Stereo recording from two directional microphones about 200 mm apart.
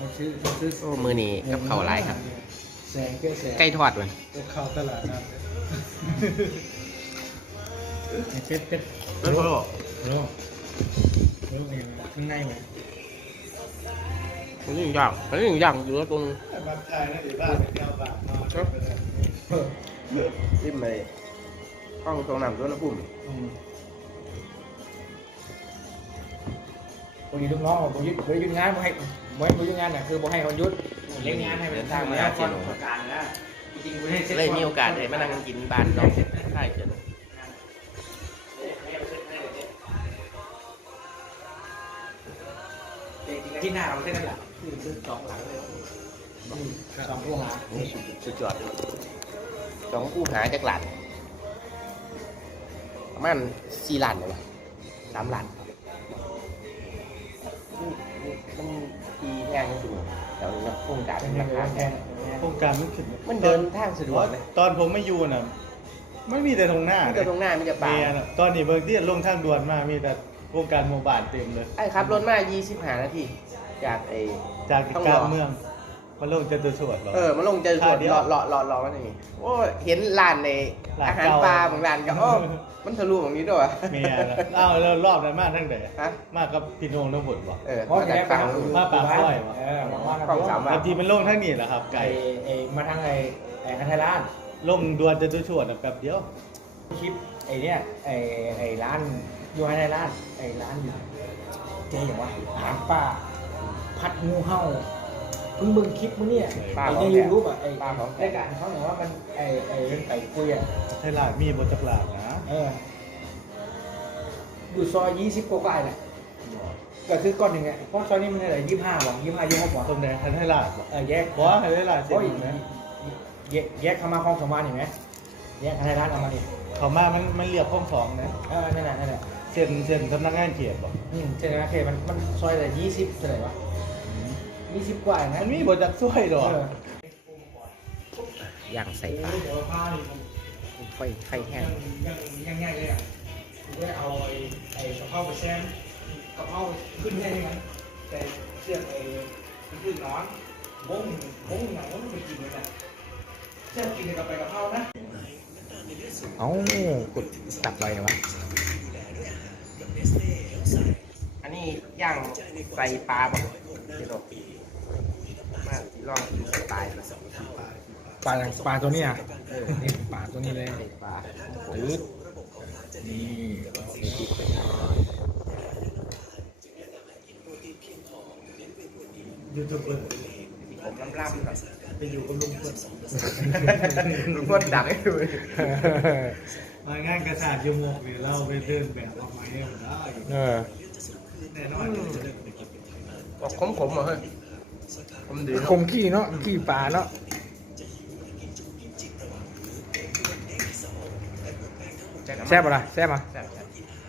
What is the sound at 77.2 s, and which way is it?
A woman's voice, centre (ahead or behind).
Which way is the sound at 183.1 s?
15° right (ahead or behind).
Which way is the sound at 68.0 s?
40° right (ahead or behind).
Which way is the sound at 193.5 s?
Centre (ahead or behind).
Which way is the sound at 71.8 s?
Centre (ahead or behind).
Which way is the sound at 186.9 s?
50° right (ahead or behind).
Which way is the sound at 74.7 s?
40° right (ahead or behind).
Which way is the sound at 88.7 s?
40° right (ahead or behind).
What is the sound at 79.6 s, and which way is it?
A woman's voice, centre (ahead or behind).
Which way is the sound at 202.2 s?
10° right (ahead or behind).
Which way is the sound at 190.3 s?
10° right (ahead or behind).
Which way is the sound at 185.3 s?
10° right (ahead or behind).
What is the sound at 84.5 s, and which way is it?
A man's voice, 40° right (ahead or behind).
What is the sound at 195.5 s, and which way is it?
Speech, 15° right (ahead or behind).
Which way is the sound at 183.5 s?
10° left (ahead or behind).